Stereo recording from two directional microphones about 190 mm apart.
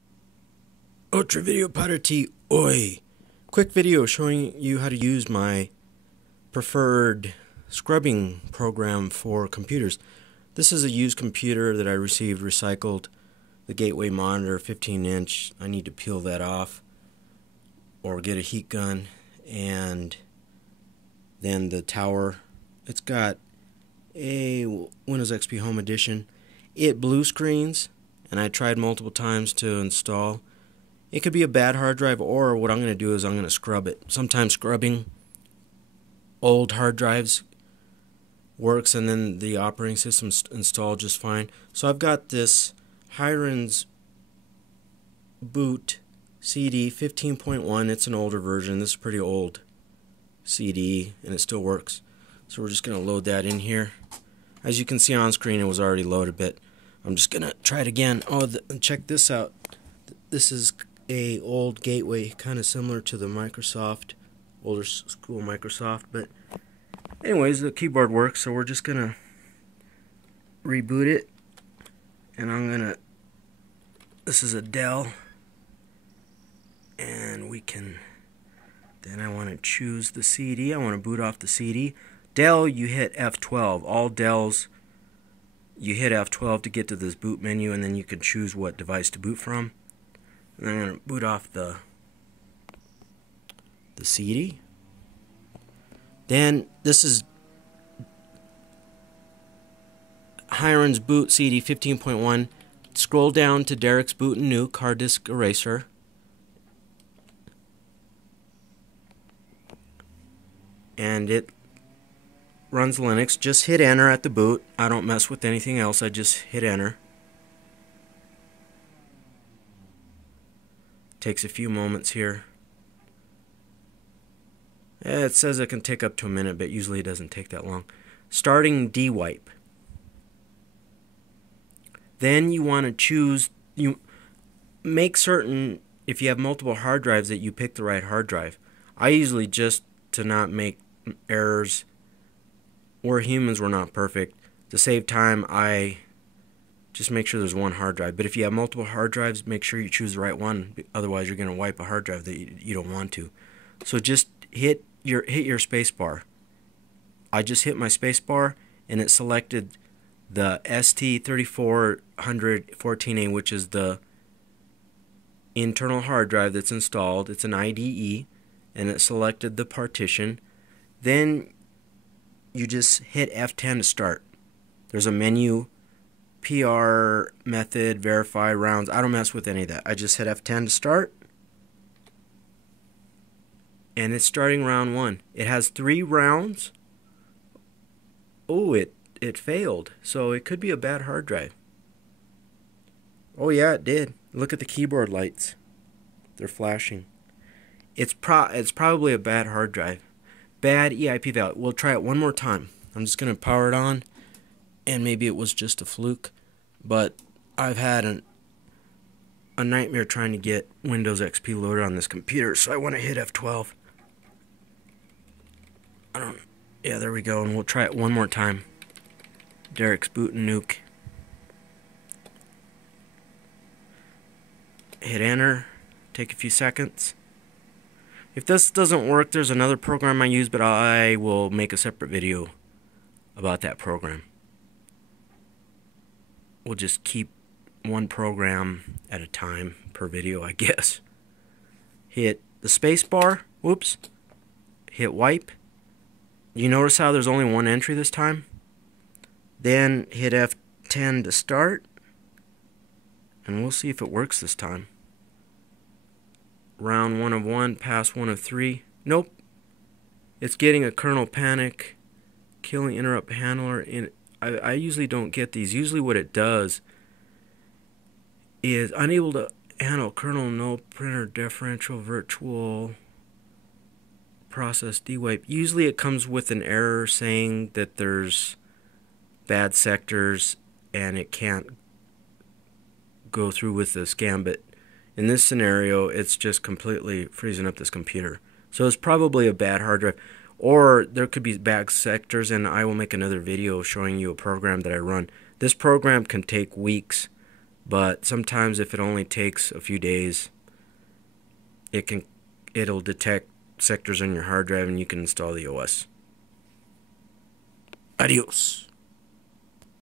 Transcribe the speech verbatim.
Ultra Video Potter T, oi! Quick video showing you how to use my preferred scrubbing program for computers. This is a used computer that I received recycled. The gateway monitor, fifteen inch. I need to peel that off or get a heat gun. And then the tower. It's got a Windows X P Home Edition. It blue screens, and I tried multiple times to install. It could be a bad hard drive, or what I'm going to do is I'm going to scrub it. Sometimes scrubbing old hard drives works, and then the operating system's installed just fine. So I've got this Hiren's Boot C D fifteen point one. It's an older version. This is a pretty old C D, and it still works. So we're just going to load that in here. As you can see on screen, it was already loaded, but I'm just going to try it again. Oh, the, check this out. This is a old gateway, kind of similar to the Microsoft, older school Microsoft, but anyways, the keyboard works, so we're just gonna reboot it, and I'm gonna, this is a Dell, and we can, then I want to choose the C D, I want to boot off the C D. Dell, you hit F twelve, all Dells, you hit F twelve to get to this boot menu, and then you can choose what device to boot from. And I'm going to boot off the the C D. Then this is Hiren's Boot C D fifteen point one. Scroll down to Derek's Boot and Nuke Hard Disk Eraser. And it runs Linux. Just hit enter at the boot. I don't mess with anything else. I just hit enter. Takes a few moments here. It says it can take up to a minute, but usually it doesn't take that long. Starting D-wipe. Then you want to choose, you make certain, if you have multiple hard drives, that you pick the right hard drive. I usually, just to not make errors, we're humans, we're not perfect. To save time, I just make sure there's one hard drive. But if you have multiple hard drives, make sure you choose the right one. Otherwise, you're going to wipe a hard drive that you, you don't want to. So just hit your hit your space bar. I just hit my space bar, and it selected the S T thirty-four hundred fourteen A, which is the internal hard drive that's installed. It's an I D E, and it selected the partition. Then you just hit F ten to start. There's a menu, P R method, verify, rounds. I don't mess with any of that. I just hit F ten to start. And it's starting round one. It has three rounds. Oh, it, it failed. So it could be a bad hard drive. Oh yeah, it did. Look at the keyboard lights. They're flashing. It's pro it's probably a bad hard drive. Bad E I P value. We'll try it one more time. I'm just going to power it on. And maybe it was just a fluke. But I've had an, a nightmare trying to get Windows X P loaded on this computer. So I want to hit F twelve. I don't... Yeah, there we go. And we'll try it one more time. Derek's boot and nuke. Hit enter. Take a few seconds. If this doesn't work, there's another program I use, but I will make a separate video about that program. We'll just keep one program at a time per video, I guess. Hit the space bar. Whoops. Hit wipe. You notice how there's only one entry this time? Then hit F ten to start. And we'll see if it works this time. Round one of one, pass one of three. Nope. It's getting a kernel panic. Killing interrupt handler. In, I, I usually don't get these. Usually what it does is unable to handle kernel no printer differential virtual process dewipe. Usually it comes with an error saying that there's bad sectors and it can't go through with the scan, but in this scenario it's just completely freezing up this computer. So it's probably a bad hard drive, or there could be bad sectors, and I will make another video showing you a program that I run. This program can take weeks, but sometimes if it only takes a few days, it can it'll detect sectors on your hard drive and you can install the O S. Adios.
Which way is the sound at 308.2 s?
20° right (ahead or behind).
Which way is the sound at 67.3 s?
45° right (ahead or behind).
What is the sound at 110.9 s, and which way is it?
Speech, 20° right (ahead or behind).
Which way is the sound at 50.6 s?
25° right (ahead or behind).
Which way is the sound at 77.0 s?
45° right (ahead or behind).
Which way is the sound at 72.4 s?
45° right (ahead or behind).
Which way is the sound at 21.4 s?
30° right (ahead or behind).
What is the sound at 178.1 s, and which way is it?
Speech, 30° right (ahead or behind).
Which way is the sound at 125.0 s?
15° right (ahead or behind).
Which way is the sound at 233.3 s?
45° right (ahead or behind).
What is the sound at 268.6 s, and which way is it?
Speech, 15° right (ahead or behind).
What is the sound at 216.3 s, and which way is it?
Throat clearing, 10° right (ahead or behind).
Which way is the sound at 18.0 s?
30° right (ahead or behind).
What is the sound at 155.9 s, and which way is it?
Speech, 25° right (ahead or behind).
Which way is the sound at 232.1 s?
10° right (ahead or behind).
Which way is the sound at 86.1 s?
45° right (ahead or behind).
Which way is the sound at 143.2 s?
15° right (ahead or behind).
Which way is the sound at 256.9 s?
15° right (ahead or behind).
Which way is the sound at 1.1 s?
25° right (ahead or behind).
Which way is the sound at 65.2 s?
45° right (ahead or behind).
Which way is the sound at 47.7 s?
30° right (ahead or behind).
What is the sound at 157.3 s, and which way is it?
Speech, 10° right (ahead or behind).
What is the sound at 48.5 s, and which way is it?
Speech, 25° right (ahead or behind).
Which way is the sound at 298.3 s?
15° right (ahead or behind).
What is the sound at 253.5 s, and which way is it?
Speech, 10° right (ahead or behind).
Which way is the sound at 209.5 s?
25° right (ahead or behind).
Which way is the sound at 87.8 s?
5° right (ahead or behind).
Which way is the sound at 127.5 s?
20° right (ahead or behind).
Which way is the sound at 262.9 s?
15° right (ahead or behind).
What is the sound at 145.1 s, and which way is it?
Speech, 25° right (ahead or behind).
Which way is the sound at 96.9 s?
40° right (ahead or behind).